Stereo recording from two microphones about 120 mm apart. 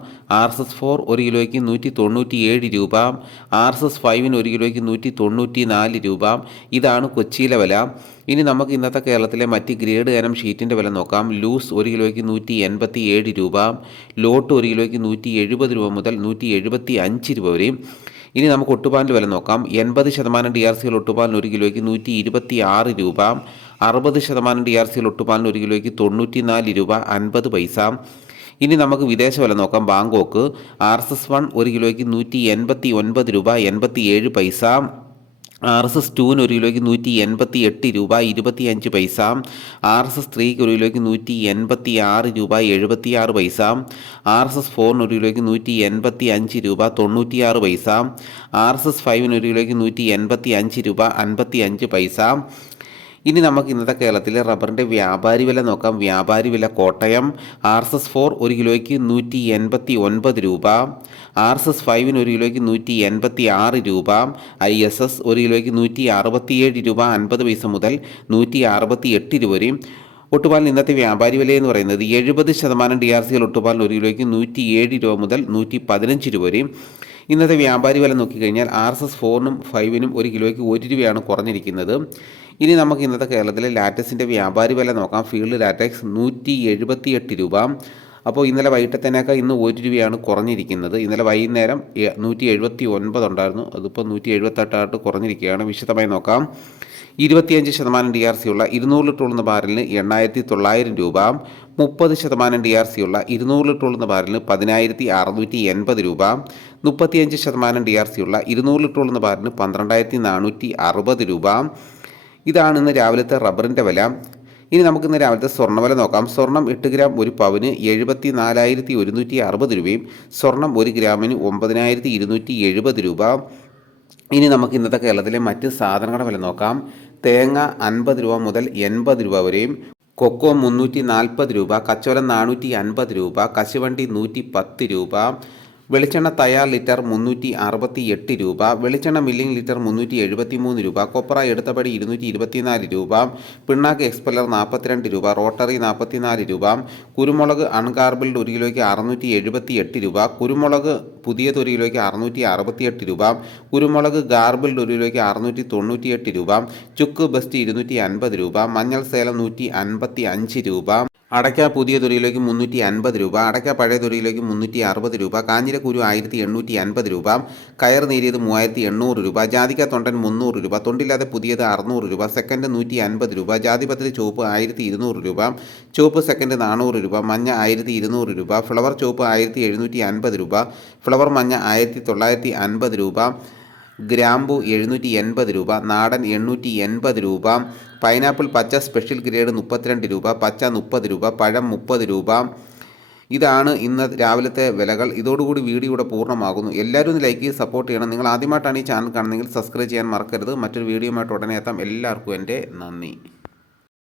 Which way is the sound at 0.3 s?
45° left (ahead or behind).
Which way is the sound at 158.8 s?
35° left (ahead or behind).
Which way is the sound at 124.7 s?
20° left (ahead or behind).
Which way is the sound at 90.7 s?
35° left (ahead or behind).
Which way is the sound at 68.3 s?
55° left (ahead or behind).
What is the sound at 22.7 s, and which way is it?
Speech, 55° left (ahead or behind).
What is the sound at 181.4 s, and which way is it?
A man's voice, 30° left (ahead or behind).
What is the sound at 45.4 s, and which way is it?
Speech, 60° left (ahead or behind).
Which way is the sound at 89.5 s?
45° left (ahead or behind).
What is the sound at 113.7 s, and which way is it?
Speech, 30° left (ahead or behind).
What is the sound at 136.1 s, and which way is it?
A man's voice, 35° left (ahead or behind).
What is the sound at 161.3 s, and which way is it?
Speech, 25° left (ahead or behind).